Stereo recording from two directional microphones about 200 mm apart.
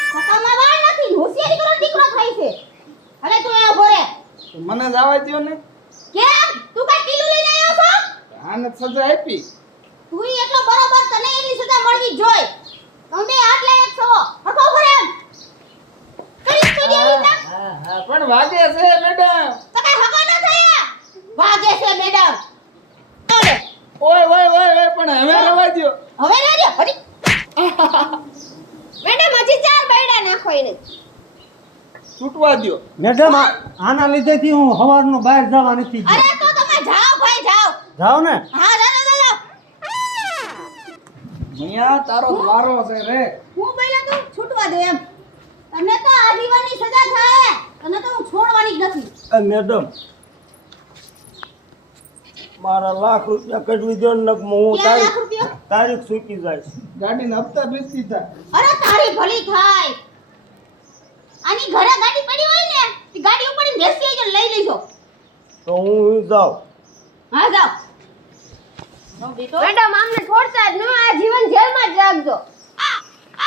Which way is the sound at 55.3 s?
30° right (ahead or behind).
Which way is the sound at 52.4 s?
25° right (ahead or behind).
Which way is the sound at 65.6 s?
30° right (ahead or behind).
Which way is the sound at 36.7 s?
35° right (ahead or behind).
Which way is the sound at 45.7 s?
40° right (ahead or behind).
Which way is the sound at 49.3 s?
20° right (ahead or behind).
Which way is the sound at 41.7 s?
35° right (ahead or behind).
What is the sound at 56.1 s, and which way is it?
Speech, 35° right (ahead or behind).